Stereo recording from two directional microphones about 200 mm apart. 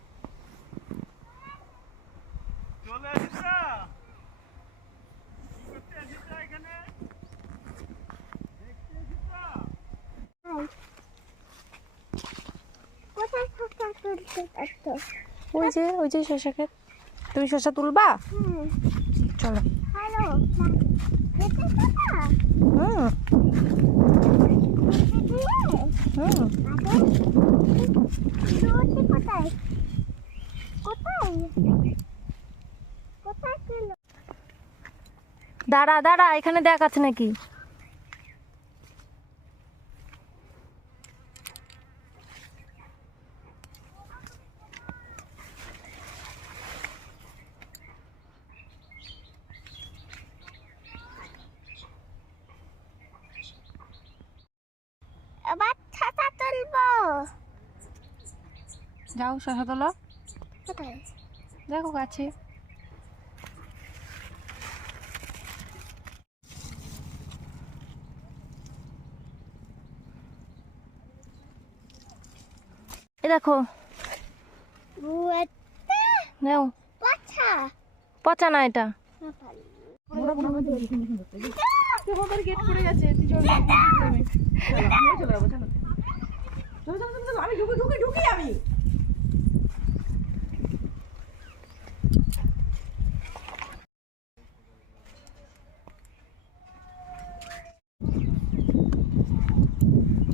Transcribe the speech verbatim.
চলে আসিস না, কি করতে আসিস না এখানে? দেখতে আসিস না? ওই যে ওই যে শসা ক্ষেত। তুমি শসা তুলবা? চলো। হ্যালো হুম হুম কোথায় কোথায় কোথায় ছিল? দাঁড়া দাঁড়া, এখানে দেখ আছে নাকি। বাচ্চাটা তুলবো। যাও শসা তোলো। কোথায়? দেখো গাছে। এ দেখো নাও। পচা পচা না এটা। গেট পড়ে গেছে। আমি ঢুকে ঢুকে ঢুকি আমি।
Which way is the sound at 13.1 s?
25° right (ahead or behind).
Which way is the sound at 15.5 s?
10° left (ahead or behind).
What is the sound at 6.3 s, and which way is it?
Vehicle, 40° left (ahead or behind).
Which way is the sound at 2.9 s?
45° left (ahead or behind).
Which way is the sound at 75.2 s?
30° left (ahead or behind).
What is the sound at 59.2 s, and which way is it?
Speech, 5° right (ahead or behind).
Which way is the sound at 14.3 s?
10° left (ahead or behind).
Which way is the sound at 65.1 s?
40° right (ahead or behind).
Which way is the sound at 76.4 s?
5° left (ahead or behind).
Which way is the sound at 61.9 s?
5° right (ahead or behind).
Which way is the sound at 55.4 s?
5° left (ahead or behind).